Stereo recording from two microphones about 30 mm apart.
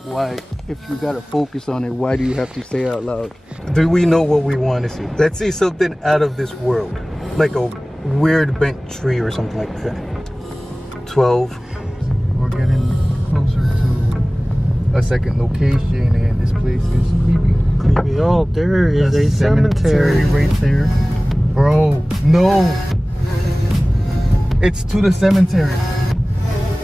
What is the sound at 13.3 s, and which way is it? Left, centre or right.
Music, centre.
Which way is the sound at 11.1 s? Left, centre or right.
Centre.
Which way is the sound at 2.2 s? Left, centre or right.
Right.